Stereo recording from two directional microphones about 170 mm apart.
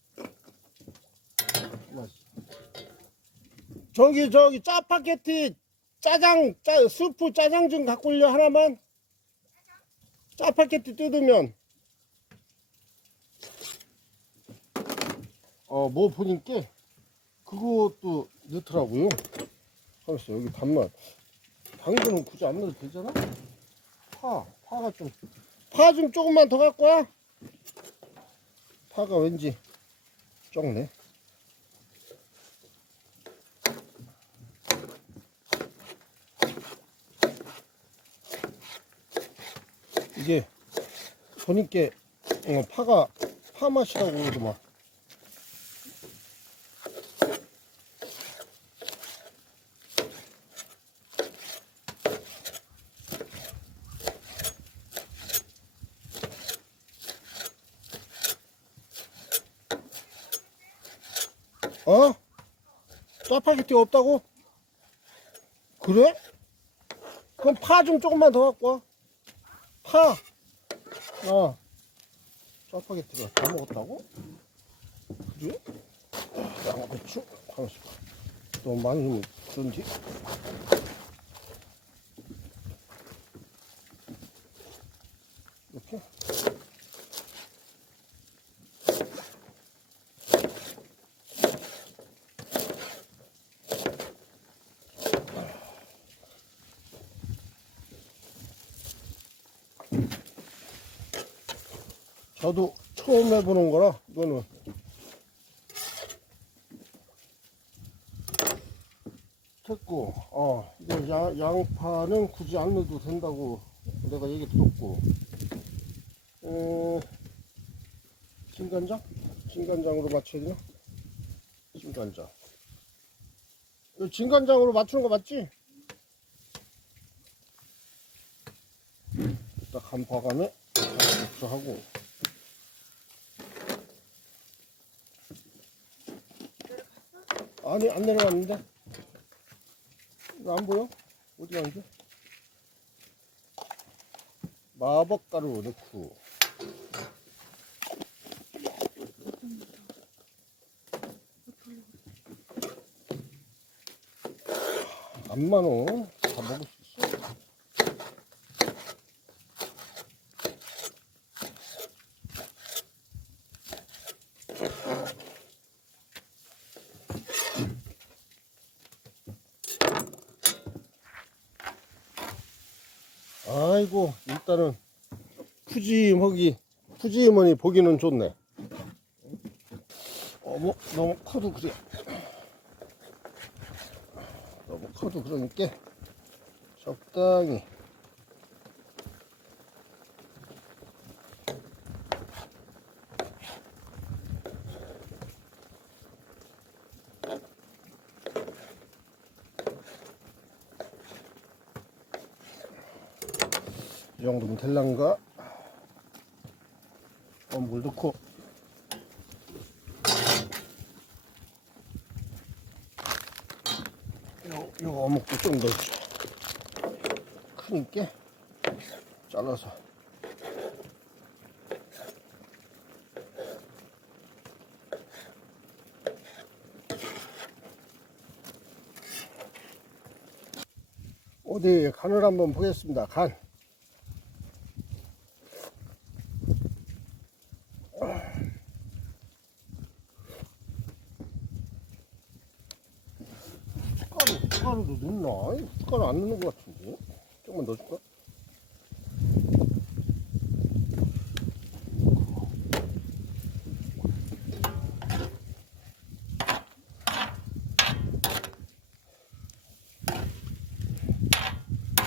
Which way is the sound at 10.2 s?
50° left (ahead or behind).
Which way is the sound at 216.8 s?
10° left (ahead or behind).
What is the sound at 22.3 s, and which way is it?
Speech, 45° left (ahead or behind).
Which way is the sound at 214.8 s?
10° left (ahead or behind).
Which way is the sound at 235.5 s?
15° left (ahead or behind).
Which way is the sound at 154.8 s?
40° left (ahead or behind).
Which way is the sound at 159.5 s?
25° left (ahead or behind).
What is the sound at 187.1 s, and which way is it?
Speech, 25° left (ahead or behind).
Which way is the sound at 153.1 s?
25° left (ahead or behind).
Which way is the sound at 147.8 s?
50° left (ahead or behind).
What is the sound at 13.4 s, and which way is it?
Filing, 25° left (ahead or behind).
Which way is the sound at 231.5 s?
15° left (ahead or behind).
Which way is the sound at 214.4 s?
5° right (ahead or behind).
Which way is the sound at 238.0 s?
10° left (ahead or behind).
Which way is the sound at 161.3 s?
30° left (ahead or behind).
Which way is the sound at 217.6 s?
25° left (ahead or behind).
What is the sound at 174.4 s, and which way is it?
Speech, 25° left (ahead or behind).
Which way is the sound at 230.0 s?
20° right (ahead or behind).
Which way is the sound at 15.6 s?
25° left (ahead or behind).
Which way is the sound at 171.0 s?
5° right (ahead or behind).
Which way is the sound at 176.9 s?
25° left (ahead or behind).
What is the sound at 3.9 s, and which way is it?
A woman's voice, 40° left (ahead or behind).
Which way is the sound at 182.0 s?
30° left (ahead or behind).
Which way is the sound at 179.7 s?
30° left (ahead or behind).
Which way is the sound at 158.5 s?
25° left (ahead or behind).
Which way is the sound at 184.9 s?
35° left (ahead or behind).